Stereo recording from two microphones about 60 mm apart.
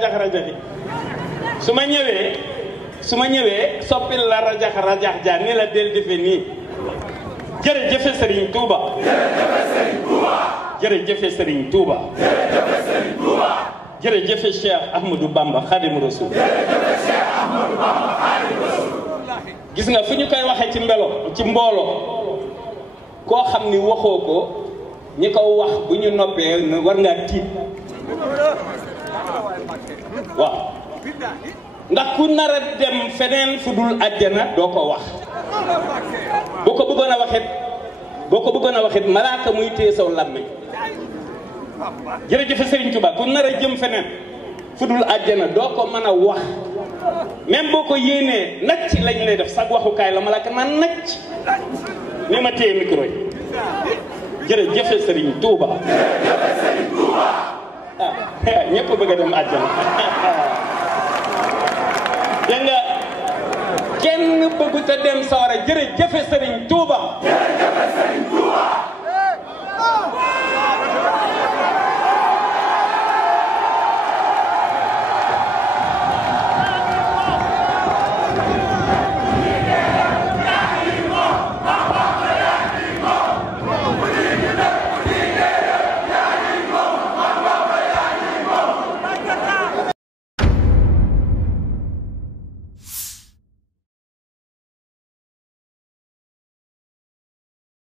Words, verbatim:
rajax rajaxi su ma ñëwee su ma ñëwee soppil la rajax rajax ja ni la del defe nii jërëjëf Serigne Touba jërëjëf Serigne Touba jërëjëf Serigne Touba jërëjëf Cheikh Ahmadou Bamba Khadim Rasoul jërëjëf Cheikh Ahmadou Bamba Khadim Rasoul gis nga fu ñu koy waxee ci mbelo ci mbooloo koo xam ni waxoo ko ñi ko wax bu ñu noppee war ngaa tiit waaw ndax ku nar a dem feneen fu dul àjjana doo ko wax boo ko bëggoon a waxit boo ko bëggoon a waxit malaaka muy téye saw làmmiñ jërëjëf Serigne Touba ku nar a jëm feneen fu dul àjjana doo ko mën a wax même boo ko yéenee nacc lañ lay def sax waxukaay la malaaka man nacc ni ma téye micro yi jërëjëf Serigne Touba jërëjëf Serigne Touba ah ñëpp bëgg a dem àjjana dégg nga kenn bëggut a dem sawara jërëjëf Serigne Touba jërëjëf Serigne Touba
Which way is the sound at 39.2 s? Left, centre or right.
Right.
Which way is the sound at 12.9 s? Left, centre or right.
Right.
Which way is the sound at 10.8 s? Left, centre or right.
Right.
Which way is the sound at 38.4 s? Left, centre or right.
Centre.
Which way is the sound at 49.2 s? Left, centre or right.
Right.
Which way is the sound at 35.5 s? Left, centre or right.
Right.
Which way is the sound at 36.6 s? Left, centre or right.
Right.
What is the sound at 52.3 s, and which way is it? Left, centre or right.
A man's voice, right.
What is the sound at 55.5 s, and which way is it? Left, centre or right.
A man's voice, right.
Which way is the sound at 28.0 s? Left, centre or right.
Right.